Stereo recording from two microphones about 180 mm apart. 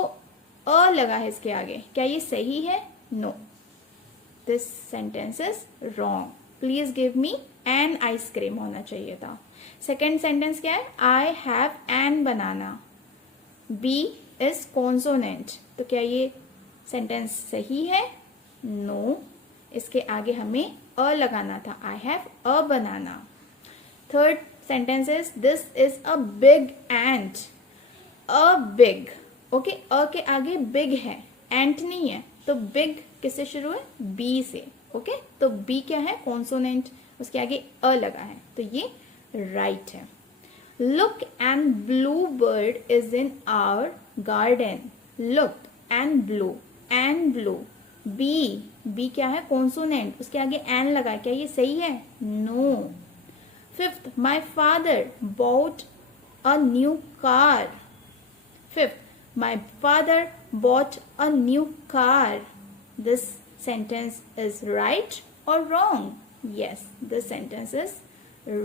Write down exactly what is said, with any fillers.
अ लगा है इसके आगे, क्या ये सही है? No, this sentence is wrong. Please give me an ice cream होना चाहिए था. सेकेंड सेंटेंस क्या है? I have an banana. B is consonant, तो क्या ये सेंटेंस सही है? नो, इसके आगे हमें अ लगाना था. I have a banana. Third sentence is this is a big ant. A big, okay, अ के आगे बिग है, एंट नहीं है, तो बिग किससे शुरू है? बी से. Okay okay? तो बी क्या है? कॉन्सोनेंट, उसके आगे अ लगा है, तो ये राइट right है. Look and blue bird is in our garden. Look and blue, and blue. B, B क्या है? कॉन्सोनेंट, उसके आगे एन लगा, क्या ये सही है? No. Fifth, my father bought a new car. Fifth, my father bought a new car. This sentence is right or wrong? Yes, this sentence is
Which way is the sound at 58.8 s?
40° left (ahead or behind).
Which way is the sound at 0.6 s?
40° left (ahead or behind).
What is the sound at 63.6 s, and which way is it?
Speech, 35° left (ahead or behind).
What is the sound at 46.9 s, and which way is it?
Speech, 40° left (ahead or behind).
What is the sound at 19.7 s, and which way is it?
A woman's voice, 40° left (ahead or behind).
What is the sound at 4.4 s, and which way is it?
A woman's voice, 40° left (ahead or behind).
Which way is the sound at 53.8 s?
40° left (ahead or behind).